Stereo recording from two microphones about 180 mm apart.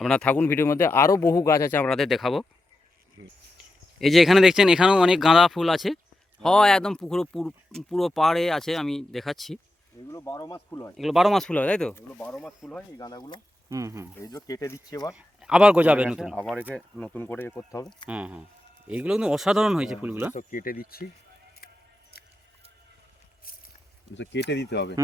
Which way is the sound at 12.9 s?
20° left (ahead or behind).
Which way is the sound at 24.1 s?
75° left (ahead or behind).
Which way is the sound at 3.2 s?
90° right.